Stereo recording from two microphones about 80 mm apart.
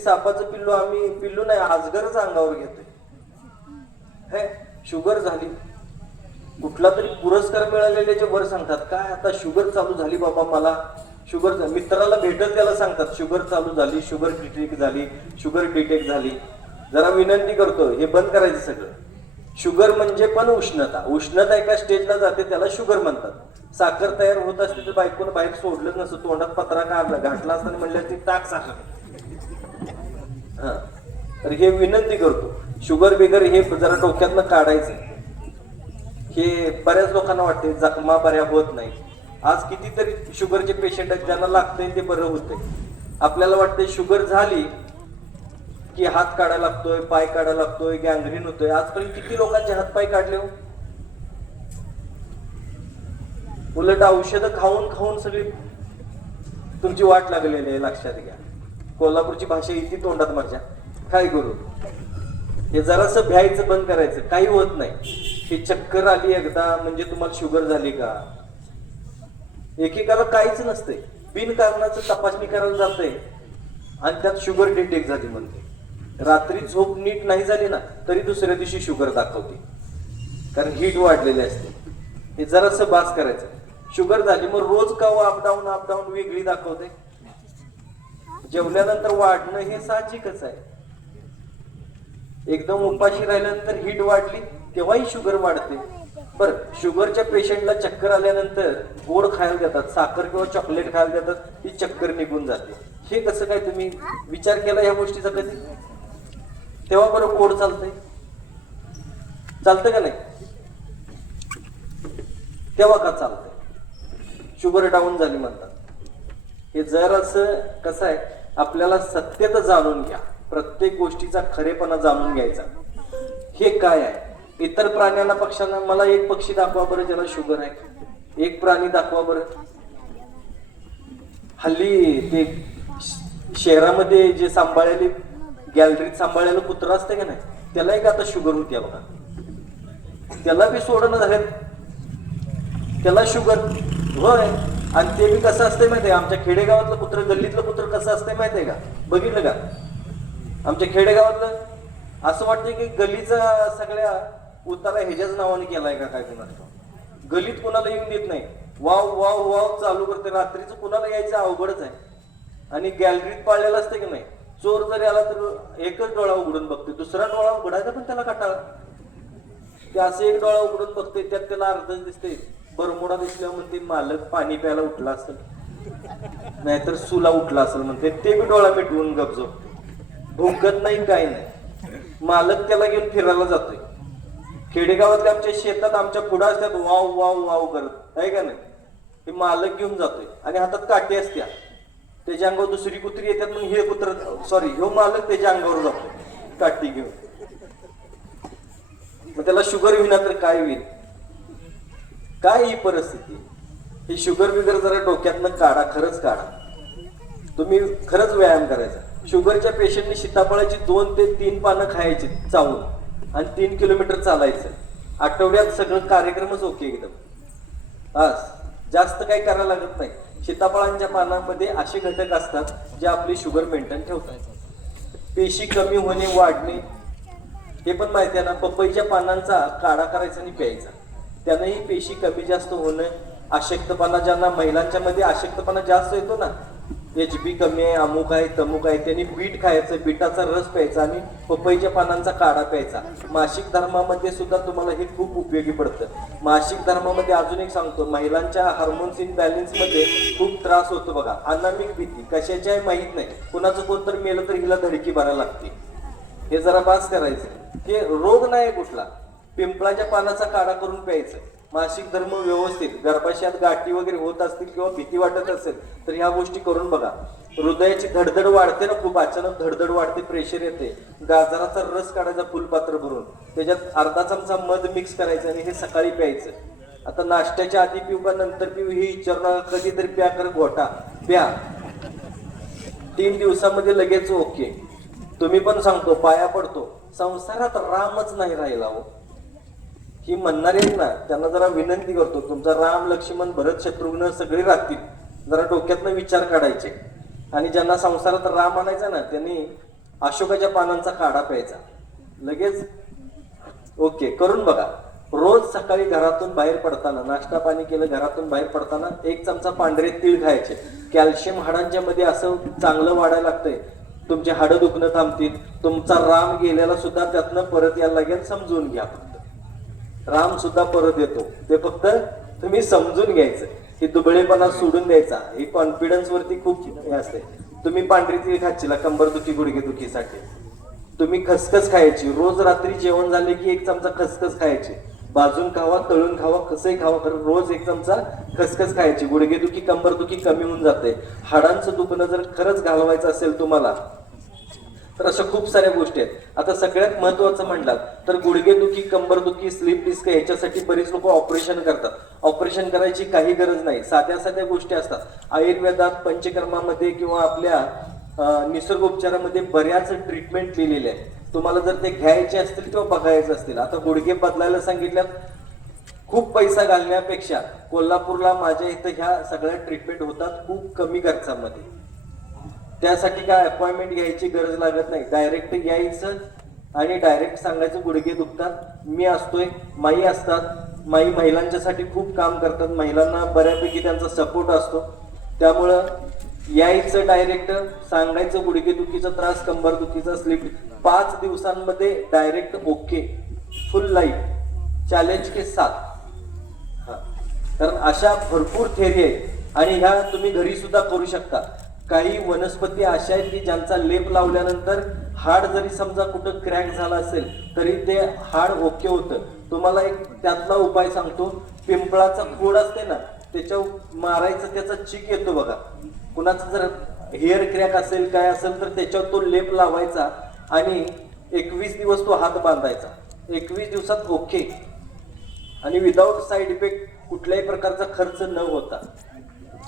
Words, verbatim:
सापाचं पिल्लू आम्ही पिल्लू नाही आजगरच अंगावर घेतोय. हे शुगर झाली, कुठला तरी पुरस्कार मिळालेल्याचे वर सांगतात काय आता शुगर चालू झाली बाबा मला शुगर, मित्राला भेटत त्याला सांगतात शुगर चालू झाली, शुगर डिटेक्ट झाली, शुगर डिटेक्ट झाली. जरा विनंती करतो हे बंद करायचं सगळं. शुगर म्हणजे पण उष्णता, उष्णता एका स्टेजला जाते त्याला शुगर म्हणतात. साखर तयार होत असते तर बायकोनं बाहेर सोडलंच नसतं, तोंडात पत्रा काढला घातला असताना म्हणलं ती टाक साखर. हा तर हे विनंती करतो शुगर बिगर हे जरा डोक्यातनं काढायचं. हे बऱ्याच लोकांना वाटते जखमा बऱ्या होत नाही. आज कितीतरी शुगरचे पेशंट आहेत ज्यांना लागतंय ते बरं होतंय. आपल्याला वाटतंय शुगर झाली की हात काढायला लागतोय, पाय काढायला लागतोय, गँग्रीन होतोय. आजपर्यंत किती लोकांचे हात पाय काढले हो. उलट औषधं खाऊन खाऊन सगळी तुमची वाट लागलेली आहे. लक्षात घ्या, कोल्हापूरची भाषा इथे तोंडात माझ्या काय करू. हे जरासं भ्यायचं बंद करायचं, काही होत नाही. हे चक्कर आली एकदा म्हणजे तुम्हाला शुगर झाली का. एकेकाला काहीच नसतंय, बिनकारणाचं तपासणी करायला जातंय आणि त्यात शुगर डिटेक्ट झाली म्हणते. रात्री झोप नीट नाही झाली ना तरी दुसऱ्या दिवशी शुगर दाखवते, कारण हीट वाढलेली असते. हे जरासं बास करायचं. शुगर झाली मग रोज का अपडाऊन अपडाऊन वेगळी दाखवते. जेवल्यानंतर वाढणं हे साहजिकच आहे. एकदम उपाशी राहिल्यानंतर हीट वाढली तेव्हाही शुगर वाढते. बरं, शुगरच्या पेशंटला चक्कर आल्यानंतर गोड खायला देतात, साखर किंवा चॉकलेट खायला देतात, ती चक्कर निघून जाते. हे कसं काय, तुम्ही विचार केला या गोष्टीचा कधी. तेव्हा बरं गोड चालतंय, चालतं का नाही. तेव्हा का चालतंय, शुगर डाऊन झाली म्हणतात. हे जर असं कसं आहे, आपल्याला सत्यता जाणून घ्या, प्रत्येक गोष्टीचा खरेपणा जाणून घ्यायचा. हे काय आहे, इतर प्राण्यांना पक्ष्यांना, मला एक पक्षी दाखवा बरं ज्याला शुगर आहे. एक प्राणी दाखवा बरं. हल्ली ते शहरामध्ये जे सांभाळलेली गॅलरीत सांभाळलेलं कुत्रा असतं का नाही, त्याला एक आता शुगर होती बघा. त्याला बी सोडणं झालं, त्याला शुगर होय. आणि ते बी कसं असतंय माहितीये, आमच्या खेडेगावातलं कुत्र, गल्लीतलं कुत्र कसं असतंय माहितीये का, बघितलं का. आमच्या खेडेगावातलं असं वाटतंय की गल्लीचा सगळ्या उतारा ह्याच्याच नावाने केलाय का काय कुणाला. गल्लीत कुणाला येऊन देत नाही, वाव वाव वाव चालू करते. रात्रीचं कुणाला यायचं अवघडच आहे. आणि गॅलरीत पाळलेलं असतं की नाही, चोर जर आला तर एकच डोळा उघडून बघते, दुसरा डोळा उघडायचा पण त्याला कटाळा. ते असं एक डोळा उघडून बघते, त्यात त्याला अर्धच दिसते. बरमोडा दिसल्यावर म्हणते मालक पाणी प्यायला उठला असेल, नाहीतर सुला उठला असेल म्हणते. ते बी डोळा मिटवून गपजो, भुंकत नाही काही नाही. मालक त्याला घेऊन फिरायला जातोय. खेडेगावातल्या आमच्या शेतात आमच्या पुढं असतात वाव वाव वाव करत आहे का नाही. हे मालक घेऊन जातोय आणि हातात काठी असत्या, त्याच्या अंगावर दुसरी कुत्री येतात म्हणून हे कुत्र सॉरी ह्यो मालक त्याच्या अंगावर जातोय काठी घेऊन. मग त्याला शुगर होईना तर काय होईल. काय ही परिस्थिती. ही शुगर बिगर जरा डोक्यातनं काढा, खरंच काढा. तुम्ही खरंच व्यायाम करायचा. शुगरच्या पेशंटने सीताफळाची दोन ते तीन पानं खायची चावून आणि तीन किलोमीटर चालायचं. आठवड्यात सगळं कार्यक्रमच ओके एकदम. बस जास्त काही करायला लागत नाही. सीताफळांच्या पानांमध्ये असे घटक असतात जे आपली शुगर मेंटेन ठेवतात. पेशी कमी होणे, वाढणे हे पण माहिती आहे ना. पपईच्या पानांचा काढा करायचा आणि प्यायचा. त्यांनाही पेशी कमी जास्त होणं, अशक्तपणा, ज्यांना महिलांच्या मध्ये अशक्तपणा जास्त येतो ना, एच बी कमी आहे, अमुक आहे, तमुक आहे, त्यांनी बीट खायचं, बीटाचा रस प्यायचा आणि पपईच्या पानांचा काढा प्यायचा. मासिक धर्मामध्ये सुद्धा तुम्हाला हे खूप उपयोगी पडतं. मासिक धर्मामध्ये अजून एक सांगतो, महिलांच्या हार्मोन्स इनबॅलन्स मध्ये खूप त्रास होतो बघा. अनामिक भीती कशाची आहे माहीत नाही, कुणाचं कोणतरी मेलं तर हिला धडकी भरायला लागते, हे जरा बास करायचं. हे रोग नाही कुठला, पिंपळाच्या पानाचा काढा करून प्यायचं. मासिक धर्म व्यवस्थित, गर्भाशयात गाठी वगैरे होत असतील किंवा भीती वाटत असेल तर ह्या गोष्टी करून बघा. हृदयाची धडधड वाढते ना, खूप अचानक धडधड वाढते, प्रेशर येते, गाजराचा रस काढायचा फुलपात्र भरून, त्याच्यात अर्धा चमचा मध मिक्स करायचं आणि हे सकाळी प्यायचं. आता नाश्त्याच्या आधी पिऊ का नंतर पिऊ हे विचारणार, कधीतरी प्या कर, घोटा प्या, तीन दिवसामध्ये लगेच ओके. तुम्ही पण सांगतो, पाया पडतो, संसारात रामच नाही राहिला हो, ही म्हणणारे आहेत ना, त्यांना जरा विनंती करतो, तुमचा राम लक्ष्मण भरत शत्रुघ्न सगळे राहतील, जरा डोक्यातनं विचार काढायचे. आणि ज्यांना संसारात राम आणायचा ना, त्यांनी अशोकाच्या पानांचा काढा प्यायचा, लगेच ओके. करून बघा. रोज सकाळी घरातून बाहेर पडताना, नाश्ता पाणी केलं, घरातून बाहेर पडताना एक चमचा पांढरे तीळ खायचे. कॅल्शियम हाडांच्या मध्ये असं चांगलं वाढायला लागतंय, तुमचे हाडं दुखणं थांबतील, तुमचा राम गेलेला सुद्धा त्यातनं परत यायला लागेल, समजून घ्या. राम सुद्धा परत येतो, ते फक्त तुम्ही समजून घ्यायचं. हे दुबळेपणा सोडून द्यायचा, ही कॉन्फिडन्स वरती खूप हे असते. तुम्ही पांढरी तीळ खायची कंबरदुखी गुडघेदुखीसाठी, तुम्ही खसखस खायची, रोज रात्री जेवण झाले की एक चमचा खसखस खायची, भाजून खावा, तळून खावा, कसंही खावा, खरं रोज एक चमचा खसखस खायची. गुडघेदुखी कंबरदुखी कमी होऊन जाते. हाडांचं दुखणं जर खरंच घालवायचं असेल तुम्हाला तर अशा खूप साऱ्या गोष्टी आहेत. आता सगळ्यात महत्वाचं म्हणलात तर गुडघेदुखी, कंबरदुखी, स्लीप डिस्क ह्याच्यासाठी बरीच लोक ऑपरेशन करतात. ऑपरेशन करायची काही गरज नाही, साध्या साध्या गोष्टी असतात. आयुर्वेदात, पंचकर्मामध्ये किंवा आपल्या निसर्गोपचारामध्ये बऱ्याच ट्रीटमेंट लिहिलेल्या आहेत. तुम्हाला जर ते घ्यायचे असतील किंवा बघायचे असतील, आता गुडघे बदलायला सांगितल्यात, खूप पैसा घालण्यापेक्षा कोल्हापूरला माझ्या इथं ह्या सगळ्या ट्रीटमेंट होतात खूप कमी खर्चामध्ये. त्यासाठी काय अपॉइंटमेंट घ्यायची गरज लागत नाही, डायरेक्ट यायचं आणि डायरेक्ट सांगायचं गुडघे दुखतात, मी असतोय, माई असतात, माई महिलांच्यासाठी खूप काम करतात, महिलांना बऱ्यापैकी त्यांचा सपोर्ट असतो. त्यामुळं यायचं, डायरेक्ट सांगायचं गुडघेदुखीचा त्रास, कंबरदुखीचा, स्लीप, पाच दिवसांमध्ये डायरेक्ट ओके, फुल लाईफ चॅलेंज के साथ. हा, कारण अशा भरपूर थेरी आहेत आणि ह्या तुम्ही घरी सुद्धा करू शकता. काही वनस्पती अशा आहेत की ज्यांचा लेप लावल्यानंतर हाड जरी समजा कुठं क्रॅक झाला असेल तरी ते हाड ओके होतं. तुम्हाला एक त्यातला उपाय सांगतो, पिंपळाचा खोड असते ना, त्याच्यावर मारायचं, त्याचा चीक येतो बघा. कुणाचं जर हेअर क्रॅक असेल काय असेल तर त्याच्यावर तो लेप लावायचा आणि एकवीस दिवस तो हात बांधायचा, एकवीस दिवसात ओके, आणि विदाऊट साईड इफेक्ट, कुठल्याही प्रकारचा खर्च न होता.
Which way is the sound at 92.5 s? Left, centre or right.
Left.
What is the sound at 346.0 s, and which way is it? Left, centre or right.
Speech, left.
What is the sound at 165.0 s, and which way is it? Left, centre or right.
A man's voice, left.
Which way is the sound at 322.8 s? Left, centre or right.
Left.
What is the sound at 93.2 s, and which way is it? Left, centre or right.
A man's voice, centre.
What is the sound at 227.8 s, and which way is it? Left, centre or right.
A man's voice, left.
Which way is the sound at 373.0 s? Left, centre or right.
Left.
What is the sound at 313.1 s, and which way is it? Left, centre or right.
A man's voice, left.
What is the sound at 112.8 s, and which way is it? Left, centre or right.
A man's voice, left.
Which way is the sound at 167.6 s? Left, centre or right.
Left.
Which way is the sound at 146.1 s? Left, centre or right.
Left.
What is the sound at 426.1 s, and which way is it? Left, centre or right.
A man's voice, left.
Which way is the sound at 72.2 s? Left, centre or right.
Left.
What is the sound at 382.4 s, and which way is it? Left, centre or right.
Speech, left.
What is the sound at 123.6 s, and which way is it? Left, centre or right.
A man's voice, left.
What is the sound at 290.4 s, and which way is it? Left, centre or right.
Speech, left.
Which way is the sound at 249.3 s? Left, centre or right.
Left.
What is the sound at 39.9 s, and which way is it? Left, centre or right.
A man's voice, left.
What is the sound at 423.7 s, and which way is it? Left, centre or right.
A man's voice, left.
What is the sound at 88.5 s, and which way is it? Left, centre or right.
A man's voice, left.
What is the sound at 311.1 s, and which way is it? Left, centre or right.
A man's voice, left.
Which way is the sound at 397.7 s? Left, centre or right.
Left.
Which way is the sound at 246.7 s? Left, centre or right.
Left.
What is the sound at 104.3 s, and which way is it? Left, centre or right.
Speech, left.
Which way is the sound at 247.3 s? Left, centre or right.
Left.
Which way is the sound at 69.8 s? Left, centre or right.
Left.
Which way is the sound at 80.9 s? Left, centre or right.
Left.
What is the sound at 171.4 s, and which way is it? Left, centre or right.
A man's voice, left.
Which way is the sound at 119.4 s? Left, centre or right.
Left.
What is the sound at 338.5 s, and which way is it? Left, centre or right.
Speech, left.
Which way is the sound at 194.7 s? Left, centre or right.
Left.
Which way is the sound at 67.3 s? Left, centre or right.
Left.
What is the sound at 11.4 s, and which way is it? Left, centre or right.
A man's voice, centre.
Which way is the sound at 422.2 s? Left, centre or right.
Left.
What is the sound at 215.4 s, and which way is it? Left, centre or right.
A man's voice, left.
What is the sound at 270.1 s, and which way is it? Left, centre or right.
A man's voice, left.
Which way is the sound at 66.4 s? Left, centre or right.
Left.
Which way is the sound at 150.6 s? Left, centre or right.
Left.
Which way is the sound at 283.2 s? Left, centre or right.
Left.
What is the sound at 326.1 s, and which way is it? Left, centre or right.
A man's voice, left.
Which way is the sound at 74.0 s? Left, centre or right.
Left.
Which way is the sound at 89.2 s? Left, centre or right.
Left.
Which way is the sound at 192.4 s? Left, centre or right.
Left.